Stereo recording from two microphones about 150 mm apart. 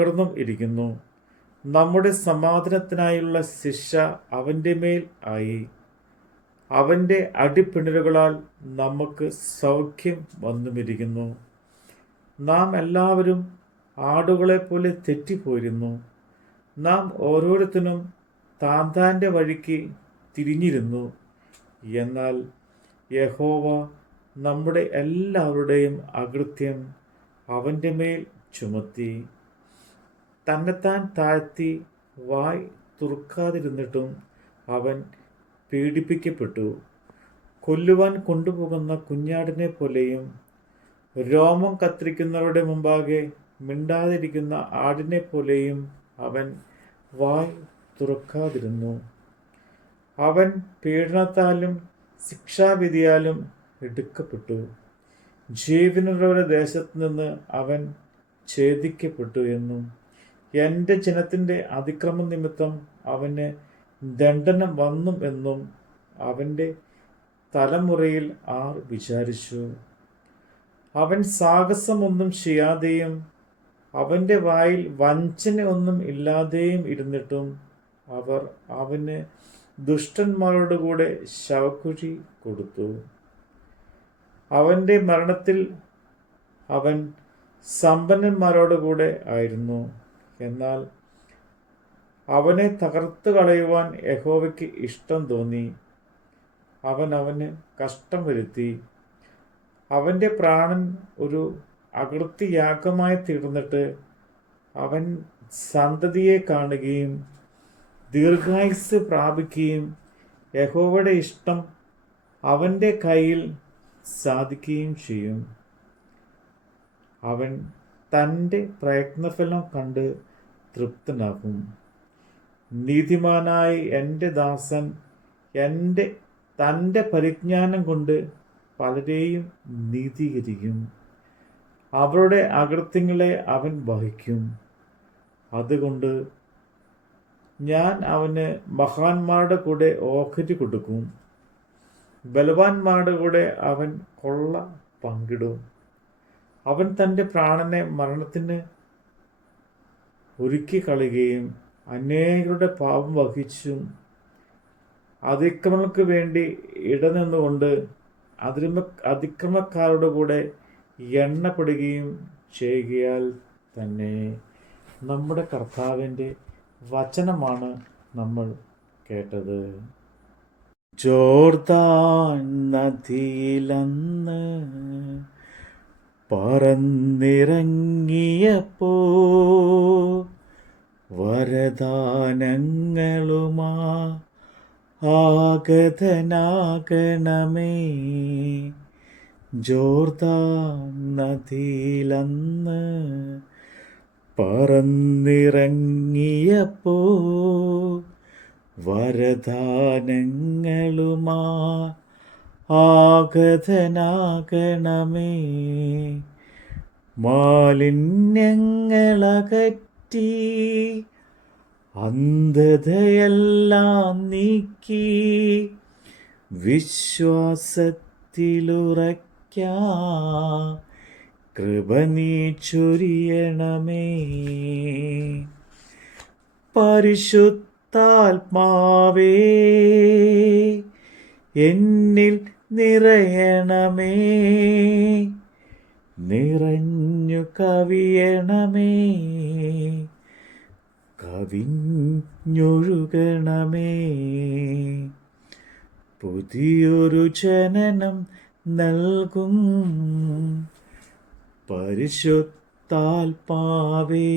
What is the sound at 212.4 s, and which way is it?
Speech, 50° right (ahead or behind).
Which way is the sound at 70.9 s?
70° right (ahead or behind).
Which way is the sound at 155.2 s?
65° right (ahead or behind).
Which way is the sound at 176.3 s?
50° right (ahead or behind).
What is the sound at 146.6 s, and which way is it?
A man's voice, 65° right (ahead or behind).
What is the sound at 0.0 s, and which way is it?
Speech, 65° right (ahead or behind).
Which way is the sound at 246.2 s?
50° right (ahead or behind).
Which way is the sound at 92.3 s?
75° right (ahead or behind).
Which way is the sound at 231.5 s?
50° right (ahead or behind).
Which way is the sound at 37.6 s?
70° right (ahead or behind).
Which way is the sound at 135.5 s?
60° right (ahead or behind).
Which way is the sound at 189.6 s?
50° right (ahead or behind).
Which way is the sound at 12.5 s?
70° right (ahead or behind).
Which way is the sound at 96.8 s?
75° right (ahead or behind).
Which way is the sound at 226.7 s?
50° right (ahead or behind).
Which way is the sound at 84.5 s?
75° right (ahead or behind).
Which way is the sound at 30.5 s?
75° right (ahead or behind).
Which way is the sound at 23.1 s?
70° right (ahead or behind).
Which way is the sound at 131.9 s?
60° right (ahead or behind).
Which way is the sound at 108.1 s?
65° right (ahead or behind).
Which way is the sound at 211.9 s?
45° right (ahead or behind).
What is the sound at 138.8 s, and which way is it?
A man's voice, 60° right (ahead or behind).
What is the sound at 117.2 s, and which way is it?
Speech, 60° right (ahead or behind).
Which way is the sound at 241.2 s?
50° right (ahead or behind).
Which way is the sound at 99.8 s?
75° right (ahead or behind).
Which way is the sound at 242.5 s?
55° right (ahead or behind).